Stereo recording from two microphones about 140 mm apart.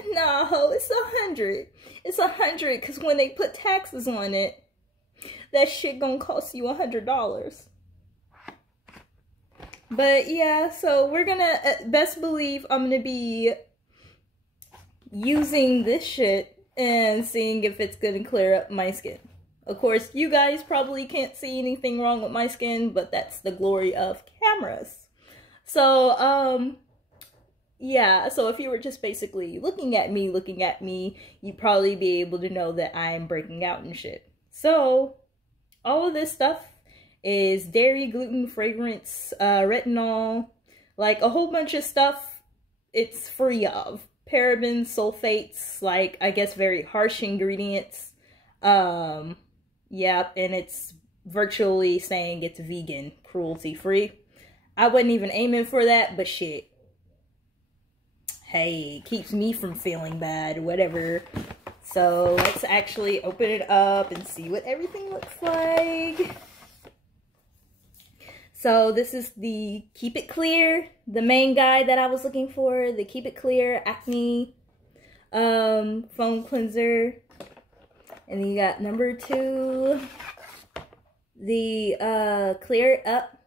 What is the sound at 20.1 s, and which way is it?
A woman's voice, 40° right (ahead or behind).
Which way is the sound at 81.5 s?
30° left (ahead or behind).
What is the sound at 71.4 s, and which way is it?
Speech, 35° left (ahead or behind).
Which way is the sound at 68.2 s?
20° left (ahead or behind).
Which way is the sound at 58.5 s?
30° left (ahead or behind).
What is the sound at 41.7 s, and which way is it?
Speech, 25° left (ahead or behind).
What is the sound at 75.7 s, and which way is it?
Speech, 30° left (ahead or behind).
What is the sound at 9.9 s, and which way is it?
A woman's voice, 25° left (ahead or behind).